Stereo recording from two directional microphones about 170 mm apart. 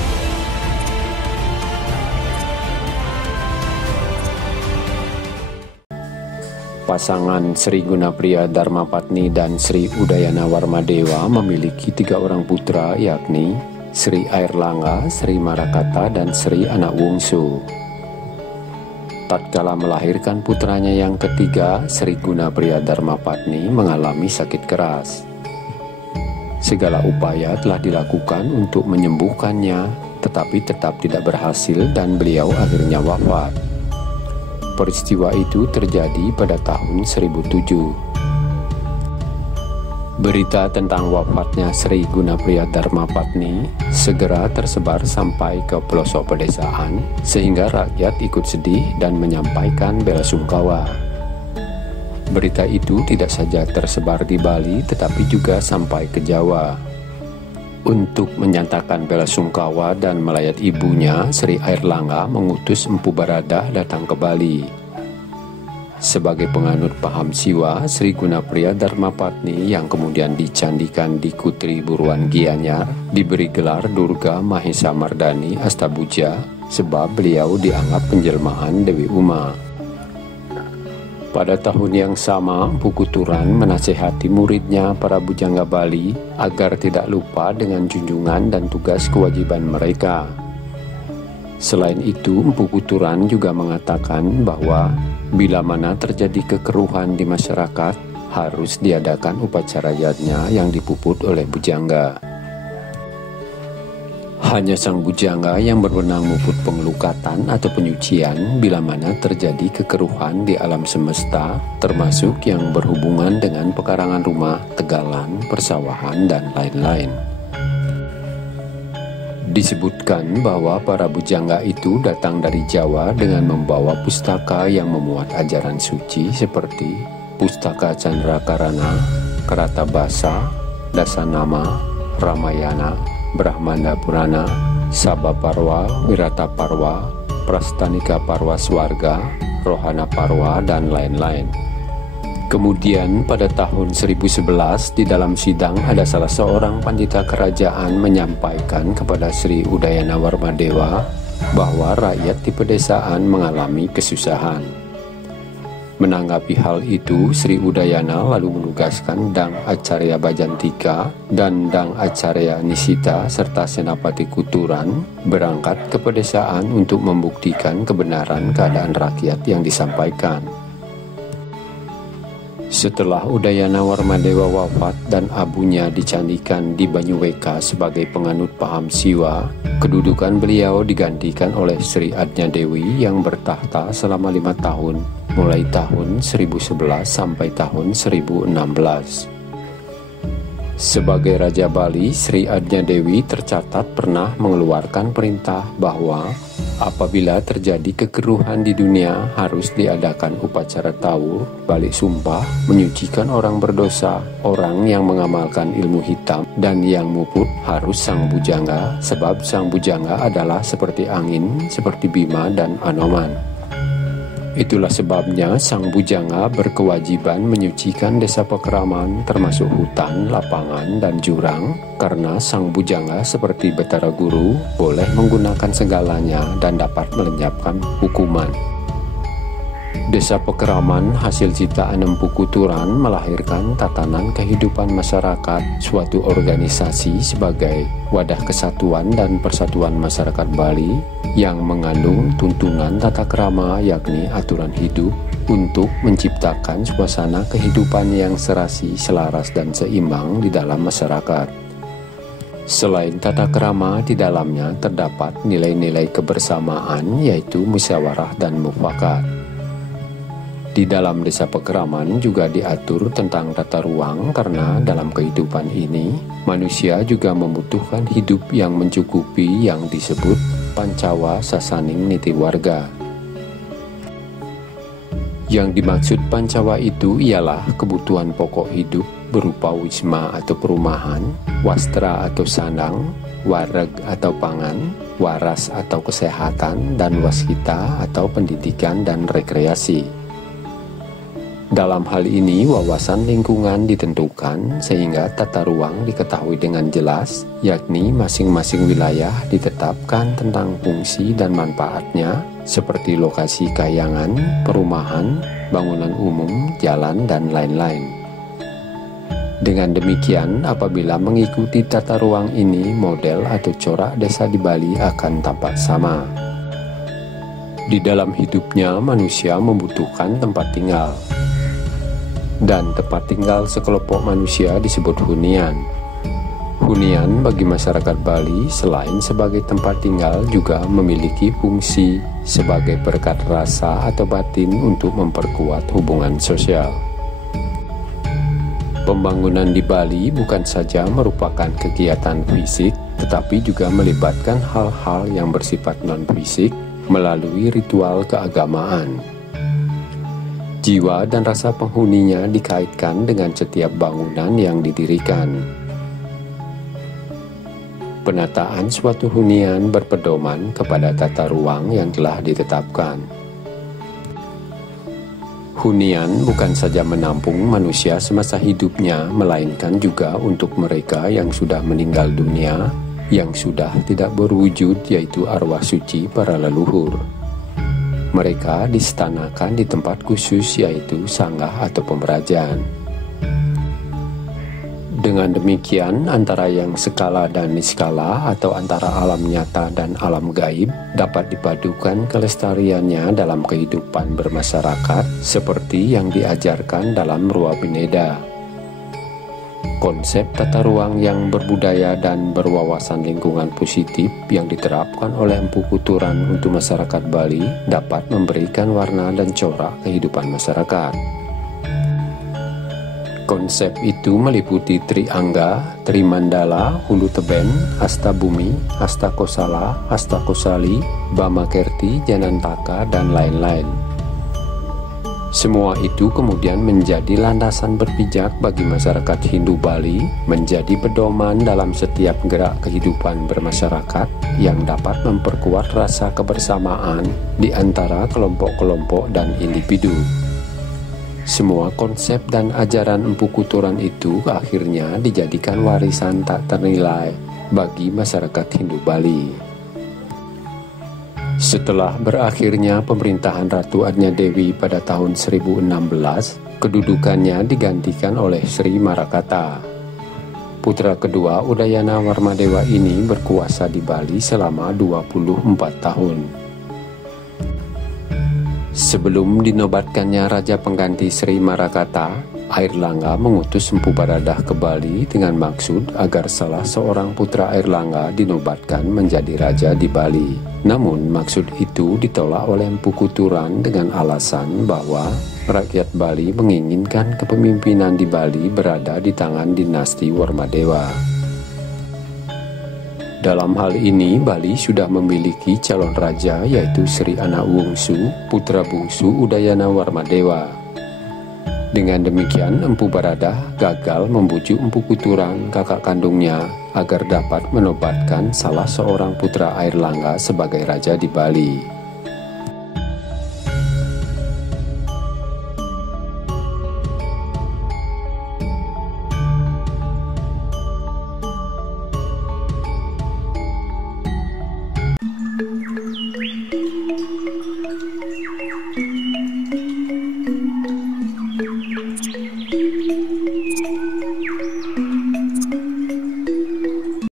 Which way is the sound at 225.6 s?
30° left (ahead or behind).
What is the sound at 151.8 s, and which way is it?
Speech, 20° left (ahead or behind).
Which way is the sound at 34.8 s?
30° left (ahead or behind).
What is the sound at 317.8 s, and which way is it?
Speech, 30° left (ahead or behind).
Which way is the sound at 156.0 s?
30° left (ahead or behind).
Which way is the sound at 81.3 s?
35° left (ahead or behind).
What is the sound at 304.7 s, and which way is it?
Speech, 25° left (ahead or behind).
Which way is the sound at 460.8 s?
25° left (ahead or behind).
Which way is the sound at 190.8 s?
25° left (ahead or behind).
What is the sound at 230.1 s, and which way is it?
Speech, 30° left (ahead or behind).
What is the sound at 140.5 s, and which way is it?
Speech, 30° left (ahead or behind).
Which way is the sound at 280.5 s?
25° left (ahead or behind).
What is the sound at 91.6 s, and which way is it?
Speech, 30° left (ahead or behind).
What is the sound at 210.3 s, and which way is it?
Speech, 25° left (ahead or behind).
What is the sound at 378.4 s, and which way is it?
Speech, 30° left (ahead or behind).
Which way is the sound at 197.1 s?
35° left (ahead or behind).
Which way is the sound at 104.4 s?
30° left (ahead or behind).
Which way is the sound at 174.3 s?
20° left (ahead or behind).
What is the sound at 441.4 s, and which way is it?
Speech, 30° left (ahead or behind).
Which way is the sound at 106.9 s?
30° left (ahead or behind).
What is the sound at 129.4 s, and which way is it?
Speech, 25° left (ahead or behind).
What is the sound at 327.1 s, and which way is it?
Speech, 20° left (ahead or behind).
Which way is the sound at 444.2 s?
30° left (ahead or behind).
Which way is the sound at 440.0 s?
Centre (ahead or behind).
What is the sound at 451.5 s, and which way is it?
Speech, 25° left (ahead or behind).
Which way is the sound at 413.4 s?
25° left (ahead or behind).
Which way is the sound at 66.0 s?
30° left (ahead or behind).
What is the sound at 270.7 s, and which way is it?
Speech, 30° left (ahead or behind).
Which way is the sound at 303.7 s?
25° left (ahead or behind).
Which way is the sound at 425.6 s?
30° left (ahead or behind).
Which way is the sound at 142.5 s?
35° left (ahead or behind).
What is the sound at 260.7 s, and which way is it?
Speech, 30° left (ahead or behind).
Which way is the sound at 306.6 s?
25° left (ahead or behind).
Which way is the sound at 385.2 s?
30° left (ahead or behind).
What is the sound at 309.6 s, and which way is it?
Speech, 30° left (ahead or behind).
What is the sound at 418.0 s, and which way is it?
Speech, 20° left (ahead or behind).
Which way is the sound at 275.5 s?
30° left (ahead or behind).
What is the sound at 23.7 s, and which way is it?
Speech, 30° left (ahead or behind).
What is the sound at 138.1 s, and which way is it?
Speech, 30° left (ahead or behind).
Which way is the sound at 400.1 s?
35° left (ahead or behind).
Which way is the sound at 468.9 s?
30° left (ahead or behind).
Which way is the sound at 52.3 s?
35° left (ahead or behind).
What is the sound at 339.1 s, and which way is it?
Speech, 25° left (ahead or behind).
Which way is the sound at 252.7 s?
30° left (ahead or behind).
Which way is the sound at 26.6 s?
30° left (ahead or behind).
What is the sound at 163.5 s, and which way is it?
Speech, 25° left (ahead or behind).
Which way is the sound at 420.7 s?
25° left (ahead or behind).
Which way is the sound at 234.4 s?
30° left (ahead or behind).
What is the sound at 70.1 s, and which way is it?
Speech, 30° left (ahead or behind).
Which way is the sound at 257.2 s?
25° left (ahead or behind).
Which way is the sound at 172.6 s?
30° left (ahead or behind).